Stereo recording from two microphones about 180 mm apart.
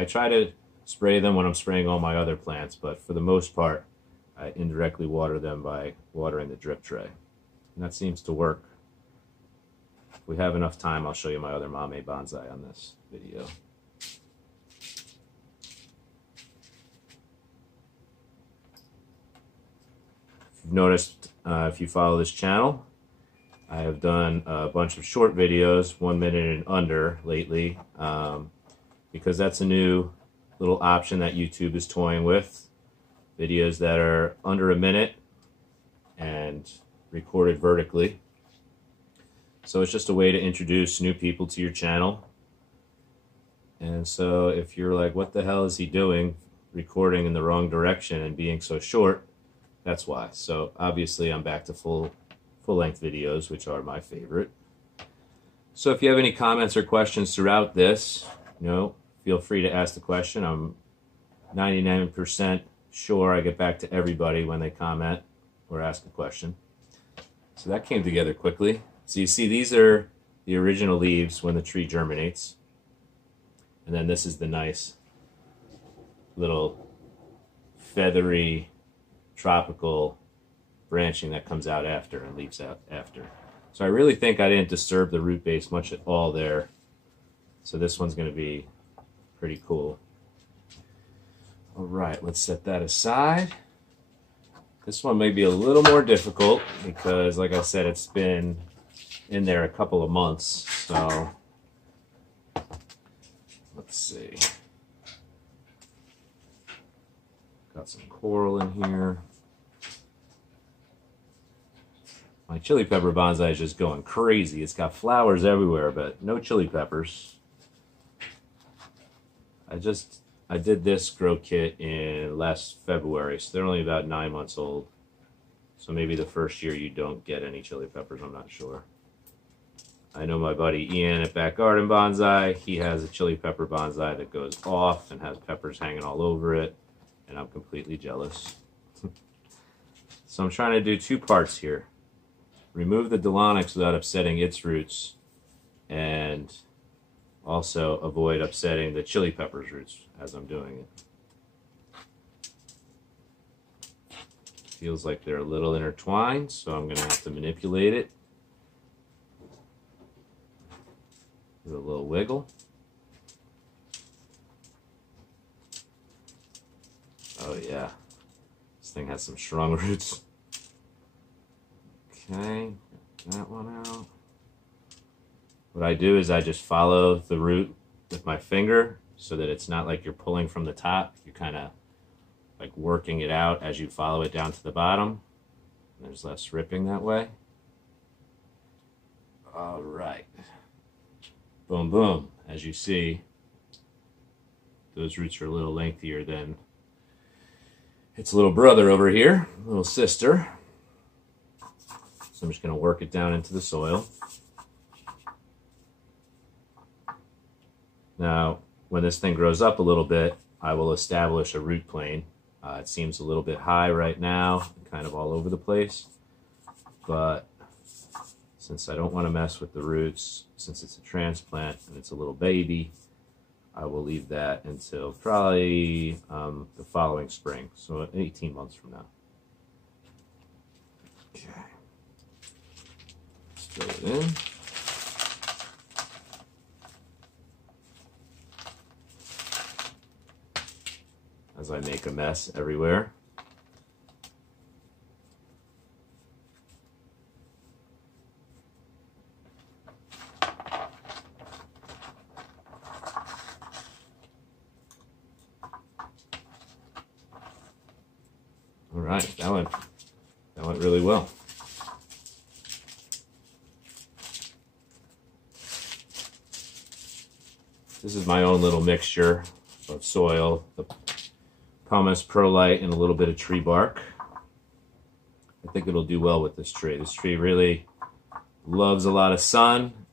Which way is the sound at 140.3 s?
5° right (ahead or behind).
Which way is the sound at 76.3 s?
15° left (ahead or behind).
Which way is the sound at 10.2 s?
10° left (ahead or behind).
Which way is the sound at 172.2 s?
Centre (ahead or behind).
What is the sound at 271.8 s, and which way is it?
Speech, 15° left (ahead or behind).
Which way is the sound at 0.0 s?
15° left (ahead or behind).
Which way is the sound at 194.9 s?
5° right (ahead or behind).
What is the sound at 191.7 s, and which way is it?
Speech, centre (ahead or behind).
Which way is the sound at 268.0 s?
10° left (ahead or behind).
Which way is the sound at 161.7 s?
5° left (ahead or behind).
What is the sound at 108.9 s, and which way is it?
Speech, 5° left (ahead or behind).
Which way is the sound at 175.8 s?
5° left (ahead or behind).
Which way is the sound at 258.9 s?
5° left (ahead or behind).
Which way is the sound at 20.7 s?
15° left (ahead or behind).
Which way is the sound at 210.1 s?
15° left (ahead or behind).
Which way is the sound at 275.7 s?
15° left (ahead or behind).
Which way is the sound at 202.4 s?
10° left (ahead or behind).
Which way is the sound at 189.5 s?
Centre (ahead or behind).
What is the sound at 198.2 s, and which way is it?
Speech, 10° left (ahead or behind).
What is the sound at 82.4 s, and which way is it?
Speech, centre (ahead or behind).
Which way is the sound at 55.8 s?
Centre (ahead or behind).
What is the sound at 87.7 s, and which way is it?
Speech, 15° left (ahead or behind).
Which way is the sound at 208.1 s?
10° left (ahead or behind).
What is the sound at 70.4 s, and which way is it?
Speech, 15° left (ahead or behind).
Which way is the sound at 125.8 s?
Centre (ahead or behind).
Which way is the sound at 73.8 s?
10° left (ahead or behind).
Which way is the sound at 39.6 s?
15° left (ahead or behind).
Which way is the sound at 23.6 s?
15° left (ahead or behind).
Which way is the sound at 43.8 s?
15° left (ahead or behind).